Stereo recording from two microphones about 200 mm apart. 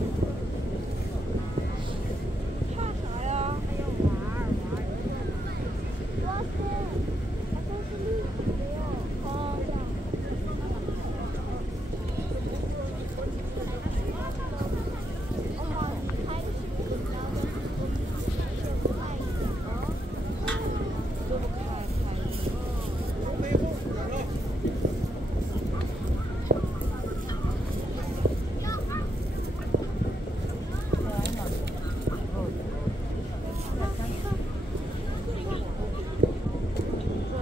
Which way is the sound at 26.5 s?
45° right (ahead or behind).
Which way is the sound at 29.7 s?
45° right (ahead or behind).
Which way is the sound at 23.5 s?
40° right (ahead or behind).